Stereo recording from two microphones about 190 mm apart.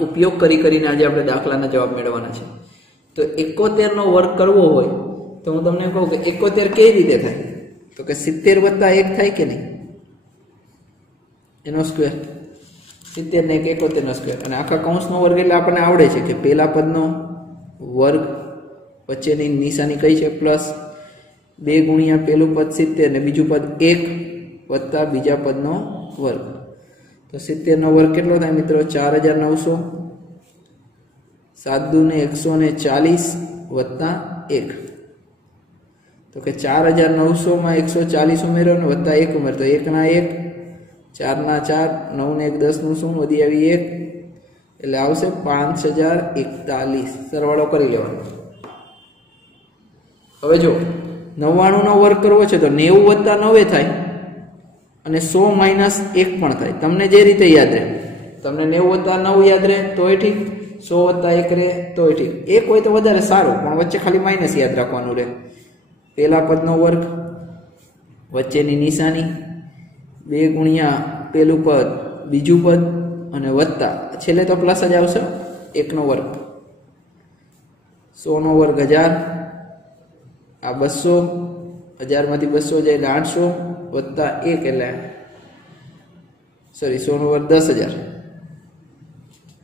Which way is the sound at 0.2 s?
20° left (ahead or behind).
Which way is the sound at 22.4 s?
40° left (ahead or behind).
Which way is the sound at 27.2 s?
50° left (ahead or behind).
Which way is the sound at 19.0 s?
45° left (ahead or behind).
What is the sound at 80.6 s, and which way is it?
A man's voice, 45° left (ahead or behind).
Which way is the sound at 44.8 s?
45° left (ahead or behind).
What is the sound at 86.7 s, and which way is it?
A man's voice, 40° left (ahead or behind).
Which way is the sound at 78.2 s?
45° left (ahead or behind).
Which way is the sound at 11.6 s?
50° left (ahead or behind).